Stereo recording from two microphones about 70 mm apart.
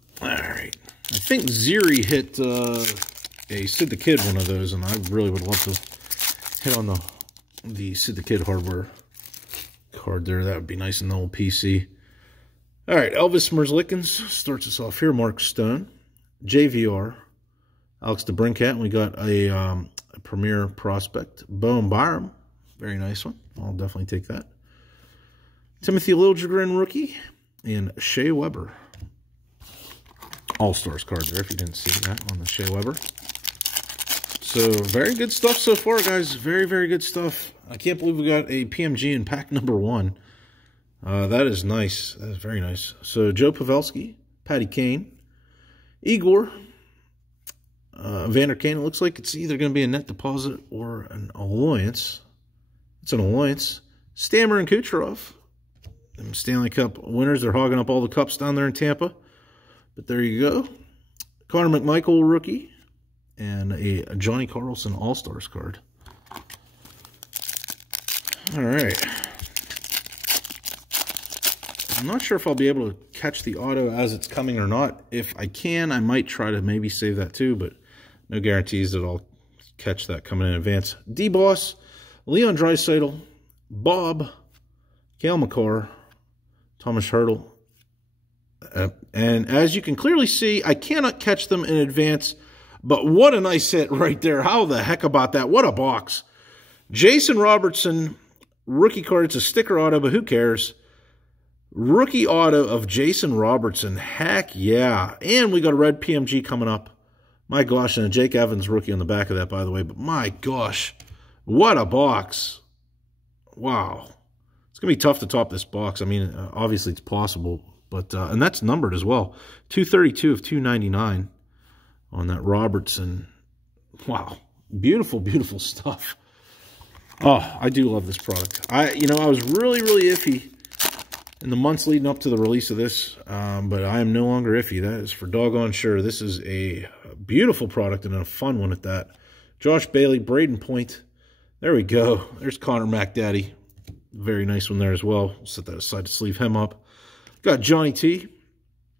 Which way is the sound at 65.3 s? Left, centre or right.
Centre.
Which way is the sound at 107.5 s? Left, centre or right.
Left.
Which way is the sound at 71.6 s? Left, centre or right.
Centre.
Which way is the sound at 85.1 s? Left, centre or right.
Left.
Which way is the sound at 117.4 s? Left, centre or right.
Left.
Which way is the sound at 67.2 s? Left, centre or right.
Left.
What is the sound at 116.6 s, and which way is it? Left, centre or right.
Speech, left.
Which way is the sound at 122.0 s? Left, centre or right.
Left.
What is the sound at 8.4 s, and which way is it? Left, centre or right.
Speech, left.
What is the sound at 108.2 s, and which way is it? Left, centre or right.
Speech, left.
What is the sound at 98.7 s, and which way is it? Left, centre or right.
Speech, centre.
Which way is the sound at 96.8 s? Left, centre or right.
Centre.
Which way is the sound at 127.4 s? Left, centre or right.
Left.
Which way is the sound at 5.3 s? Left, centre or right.
Left.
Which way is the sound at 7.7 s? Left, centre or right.
Left.